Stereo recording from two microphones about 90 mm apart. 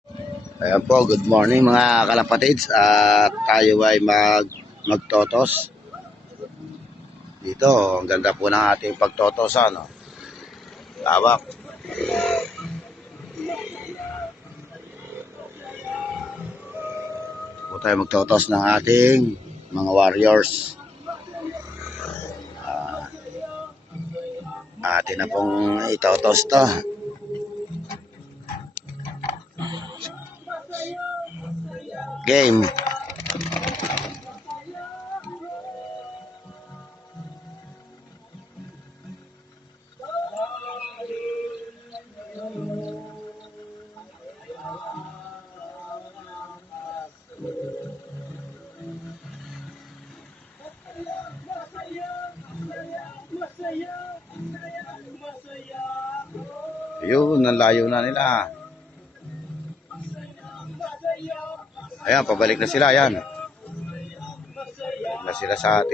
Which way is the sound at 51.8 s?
5° left (ahead or behind).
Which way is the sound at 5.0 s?
15° right (ahead or behind).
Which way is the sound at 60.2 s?
5° left (ahead or behind).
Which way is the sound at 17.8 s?
Centre (ahead or behind).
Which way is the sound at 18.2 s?
20° right (ahead or behind).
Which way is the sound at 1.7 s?
5° right (ahead or behind).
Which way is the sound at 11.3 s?
10° left (ahead or behind).